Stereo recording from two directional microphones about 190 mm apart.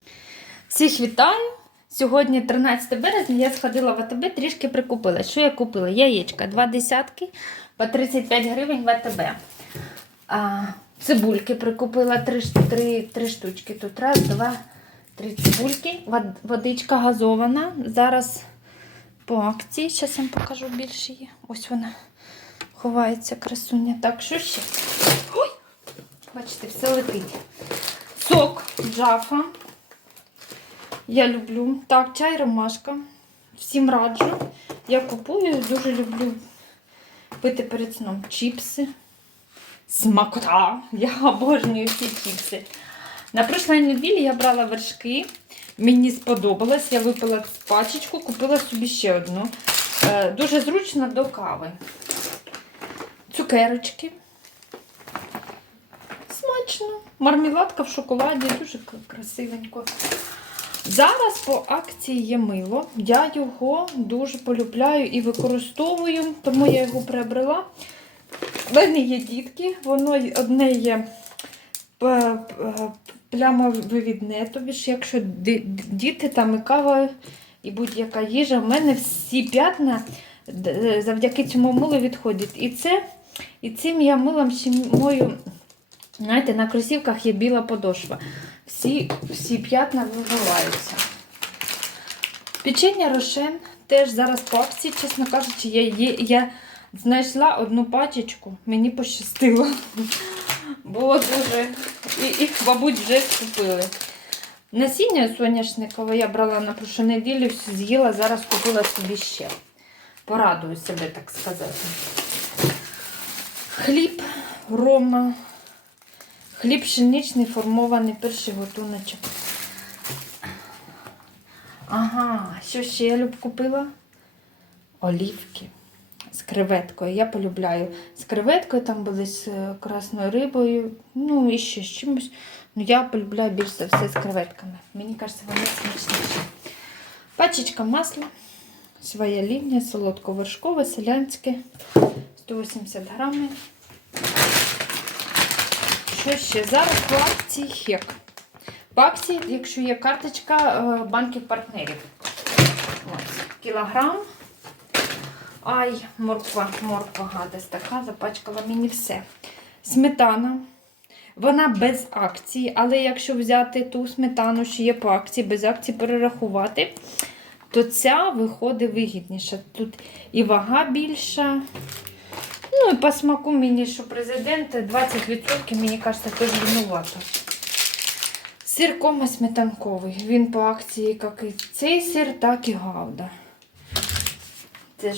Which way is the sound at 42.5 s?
35° left (ahead or behind).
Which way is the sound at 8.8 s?
5° left (ahead or behind).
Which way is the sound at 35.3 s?
35° left (ahead or behind).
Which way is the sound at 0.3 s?
10° left (ahead or behind).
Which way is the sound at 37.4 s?
40° left (ahead or behind).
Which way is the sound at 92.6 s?
50° left (ahead or behind).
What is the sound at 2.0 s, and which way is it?
Speech, 20° left (ahead or behind).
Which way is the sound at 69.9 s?
35° left (ahead or behind).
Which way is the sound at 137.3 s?
50° left (ahead or behind).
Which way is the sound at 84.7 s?
15° left (ahead or behind).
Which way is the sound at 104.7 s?
50° left (ahead or behind).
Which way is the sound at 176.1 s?
10° left (ahead or behind).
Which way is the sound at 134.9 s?
30° left (ahead or behind).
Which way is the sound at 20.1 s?
5° left (ahead or behind).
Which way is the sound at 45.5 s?
45° left (ahead or behind).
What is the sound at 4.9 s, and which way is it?
Speech, 35° left (ahead or behind).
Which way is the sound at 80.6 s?
35° left (ahead or behind).